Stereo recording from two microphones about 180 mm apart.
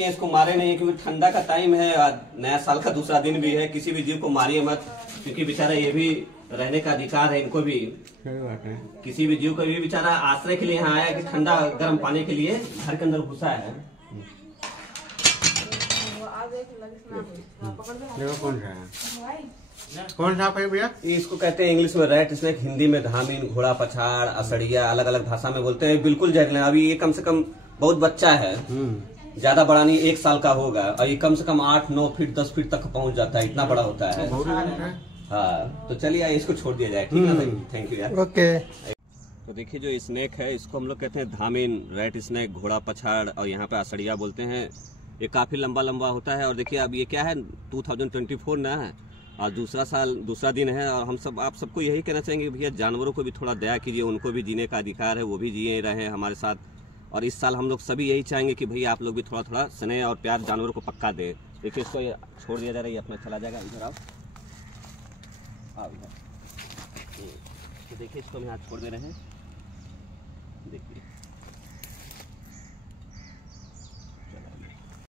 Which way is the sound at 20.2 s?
5° right (ahead or behind).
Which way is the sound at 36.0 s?
20° right (ahead or behind).